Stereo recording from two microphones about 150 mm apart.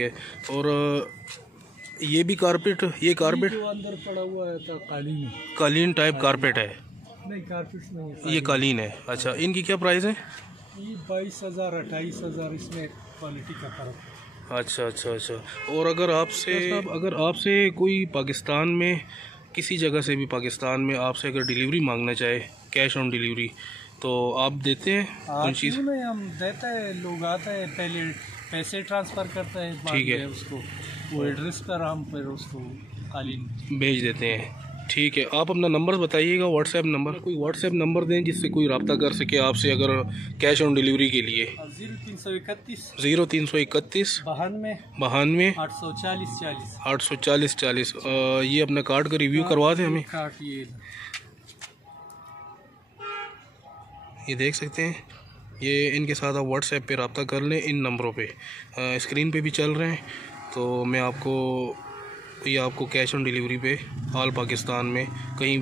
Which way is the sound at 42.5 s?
5° left (ahead or behind).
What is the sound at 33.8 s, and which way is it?
A man's voice, 5° left (ahead or behind).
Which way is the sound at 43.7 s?
5° left (ahead or behind).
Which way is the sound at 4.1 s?
90° right.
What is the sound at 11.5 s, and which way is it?
Speech, 80° right.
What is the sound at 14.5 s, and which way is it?
A man's voice, 10° left (ahead or behind).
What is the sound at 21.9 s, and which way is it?
A man's voice, 5° left (ahead or behind).